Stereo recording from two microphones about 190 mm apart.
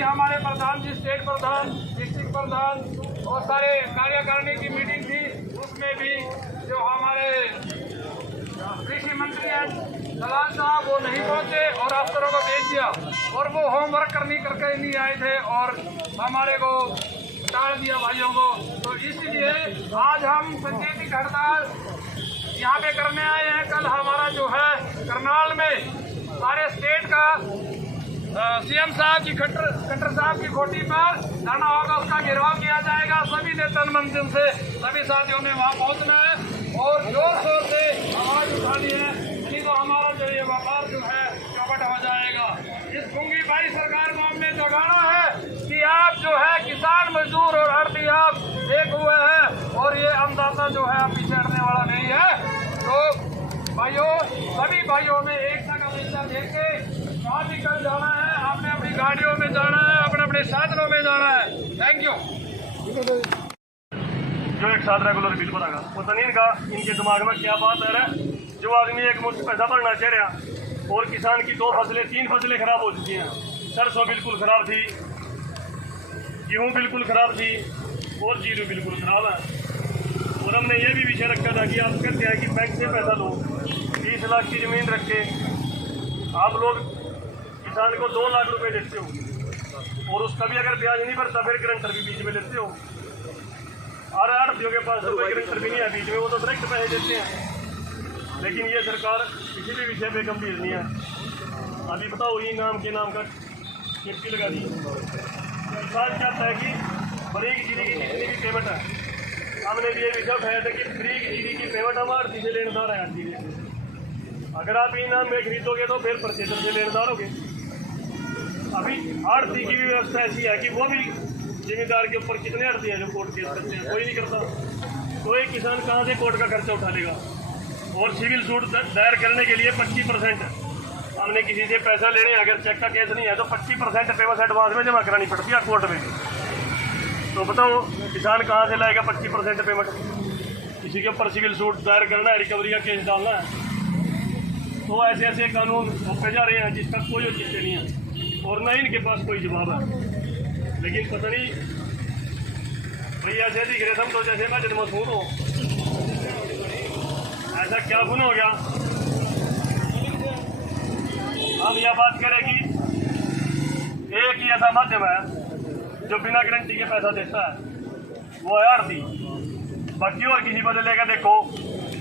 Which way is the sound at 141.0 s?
35° right (ahead or behind).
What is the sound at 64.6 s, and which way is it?
A man's voice, 15° right (ahead or behind).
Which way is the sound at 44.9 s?
20° right (ahead or behind).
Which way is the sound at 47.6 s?
15° left (ahead or behind).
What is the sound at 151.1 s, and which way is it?
A man's voice, 55° right (ahead or behind).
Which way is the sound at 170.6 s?
15° right (ahead or behind).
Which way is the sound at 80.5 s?
55° right (ahead or behind).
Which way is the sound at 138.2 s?
Centre (ahead or behind).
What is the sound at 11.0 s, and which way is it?
Speech, 5° left (ahead or behind).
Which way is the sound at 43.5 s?
45° right (ahead or behind).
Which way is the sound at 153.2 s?
35° right (ahead or behind).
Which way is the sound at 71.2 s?
15° right (ahead or behind).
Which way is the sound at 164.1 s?
10° right (ahead or behind).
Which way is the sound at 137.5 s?
15° left (ahead or behind).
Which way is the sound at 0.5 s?
Centre (ahead or behind).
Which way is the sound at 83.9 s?
15° right (ahead or behind).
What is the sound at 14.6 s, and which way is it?
A man's voice, 15° right (ahead or behind).